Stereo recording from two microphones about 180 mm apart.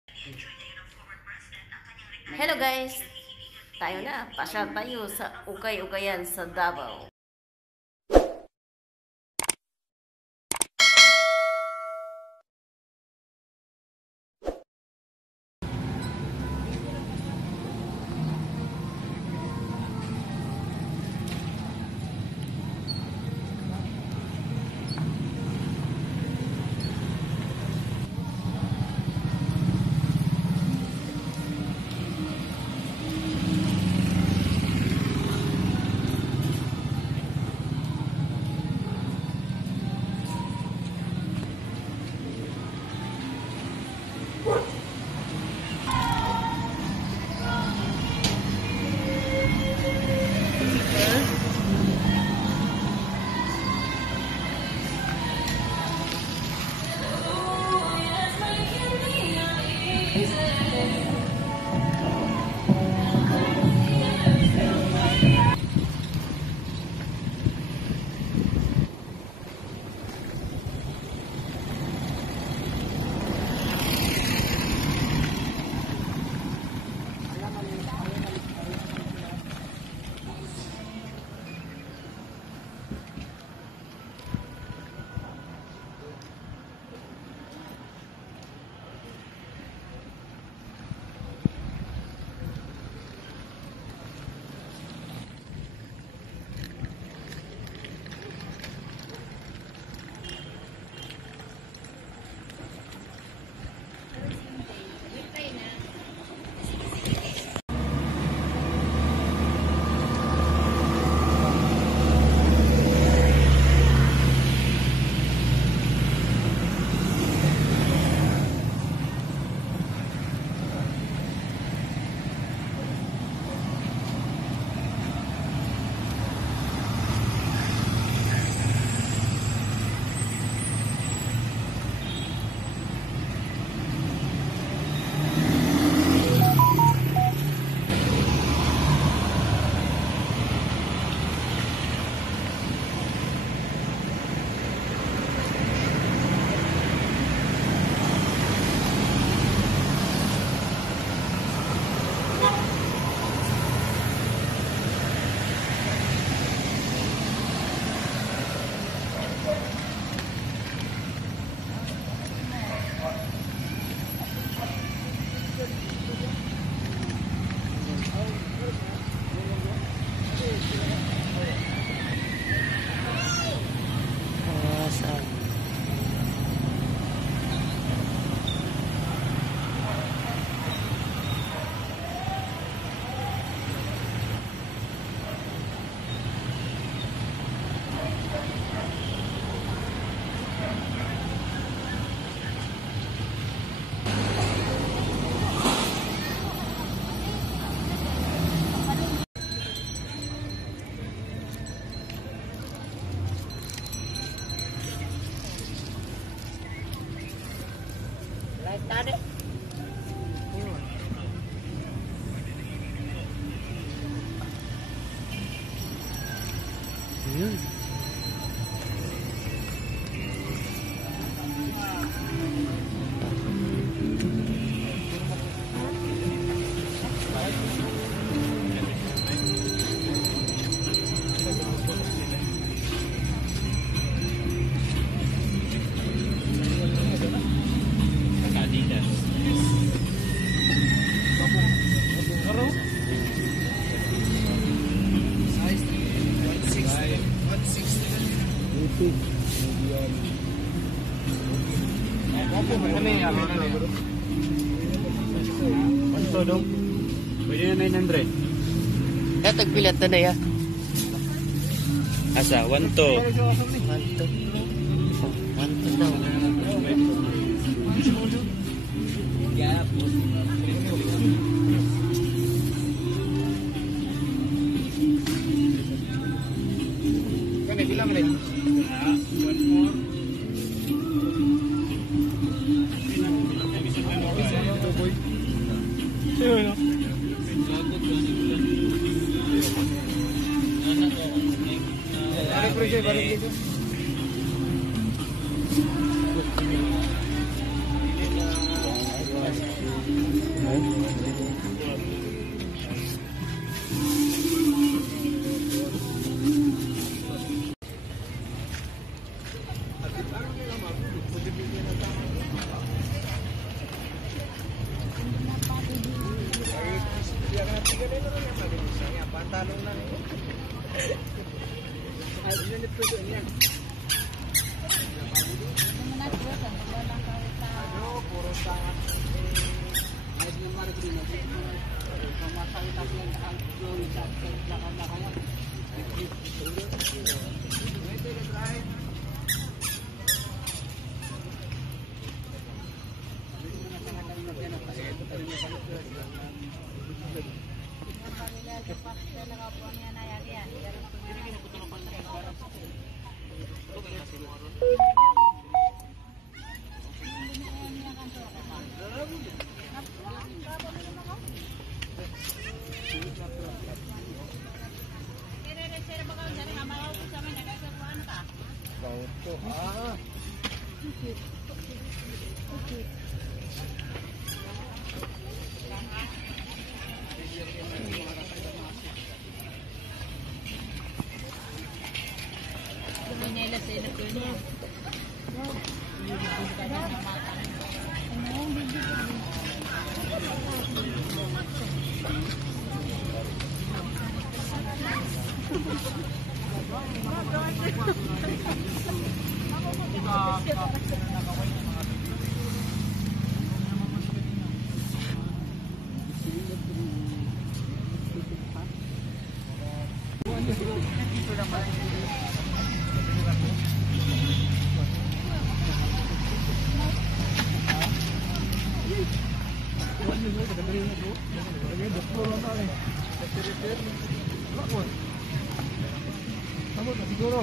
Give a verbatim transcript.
Hello guys! Tayo na, pasyal tayo sa ukay-ukayan sa Davao. Ada. Ayan. Ano yan? Ano dong? Pwede na nine hundred. Eh, tagpilat na na ya. Asa? one to. one to. one to daw. Kani bilang rin? one more. Ano? Balik presyo, balik presyo. Pantalon lang eh. Ay, dinanip ko doon yan. Ano, puro sangat. Ay, di naman rin na. Pamasalita lang ang flow sa lakad-lakad. Wait, take a try. Siguro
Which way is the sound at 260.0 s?
5° left (ahead or behind).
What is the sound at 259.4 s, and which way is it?
Speech, 20° left (ahead or behind).